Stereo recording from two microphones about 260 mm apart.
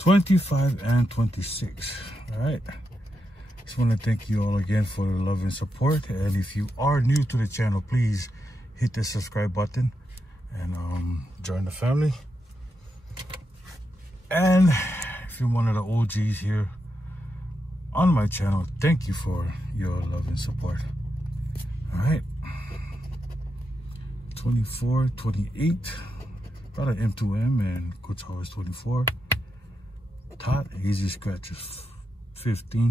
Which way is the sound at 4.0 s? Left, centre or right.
Centre.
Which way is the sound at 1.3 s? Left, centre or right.
Left.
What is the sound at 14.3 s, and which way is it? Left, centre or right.
Speech, centre.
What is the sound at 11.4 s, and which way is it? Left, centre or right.
Speech, centre.